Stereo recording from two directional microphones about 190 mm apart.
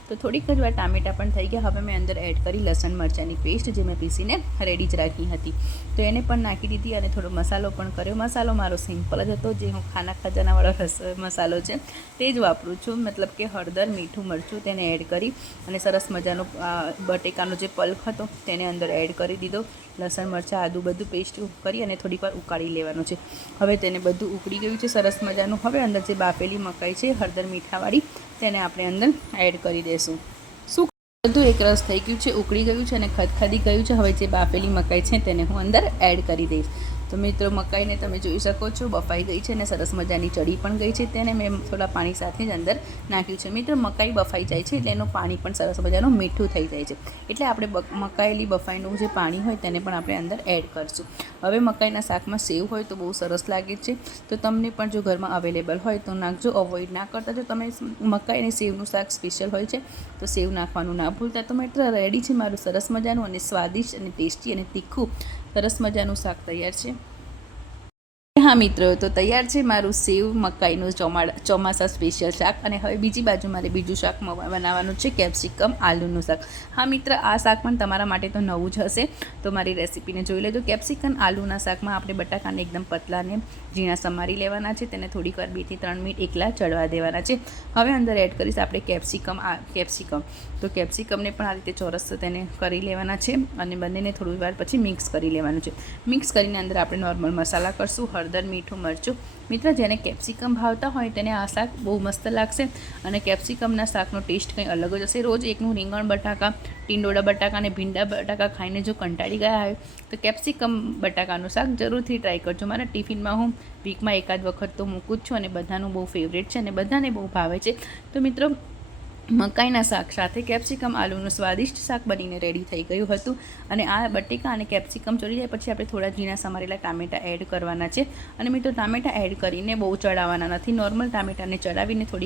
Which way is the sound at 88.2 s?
15° right (ahead or behind).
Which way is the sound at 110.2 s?
10° right (ahead or behind).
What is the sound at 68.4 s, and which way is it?
A woman's voice, 25° right (ahead or behind).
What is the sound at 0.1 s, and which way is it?
Speech, 10° right (ahead or behind).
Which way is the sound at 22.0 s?
15° right (ahead or behind).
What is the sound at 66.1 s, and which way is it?
Speech, 25° right (ahead or behind).